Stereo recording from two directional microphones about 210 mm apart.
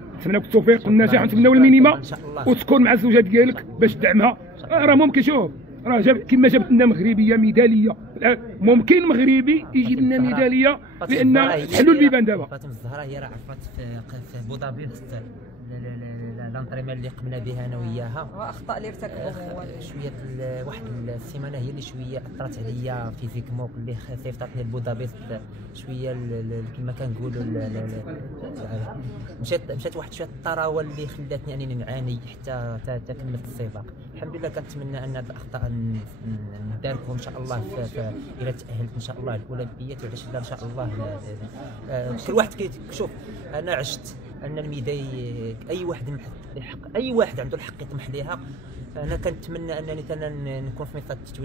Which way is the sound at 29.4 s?
15° right (ahead or behind).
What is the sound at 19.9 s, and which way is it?
A man's voice, 15° right (ahead or behind).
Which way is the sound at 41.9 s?
15° right (ahead or behind).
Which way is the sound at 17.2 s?
15° right (ahead or behind).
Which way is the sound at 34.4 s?
10° right (ahead or behind).